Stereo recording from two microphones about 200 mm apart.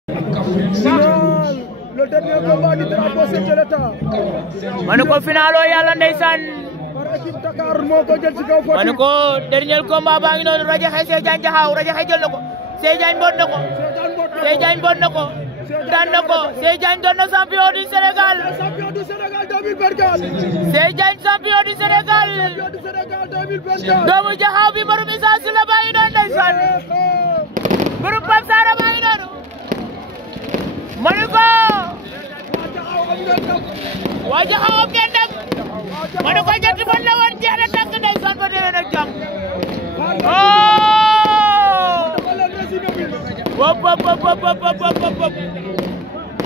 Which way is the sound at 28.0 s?
10° right (ahead or behind).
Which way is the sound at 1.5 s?
55° left (ahead or behind).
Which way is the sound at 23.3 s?
55° left (ahead or behind).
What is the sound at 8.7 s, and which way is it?
Speech, 25° right (ahead or behind).